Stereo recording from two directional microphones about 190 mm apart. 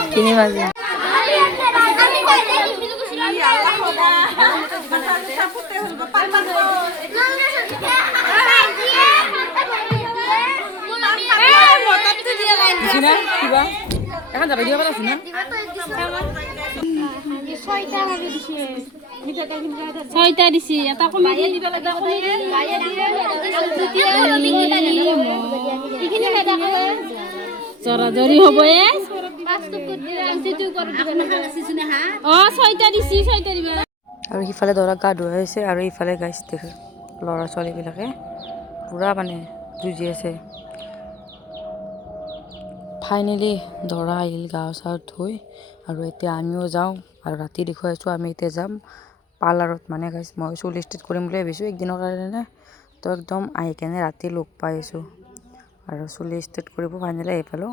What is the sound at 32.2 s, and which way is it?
A woman's voice, 30° right (ahead or behind).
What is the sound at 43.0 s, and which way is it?
Music, 20° left (ahead or behind).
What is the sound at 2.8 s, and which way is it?
Chatter, 5° right (ahead or behind).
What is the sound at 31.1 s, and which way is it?
A woman's voice, 40° right (ahead or behind).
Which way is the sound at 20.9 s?
30° right (ahead or behind).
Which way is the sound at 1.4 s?
10° right (ahead or behind).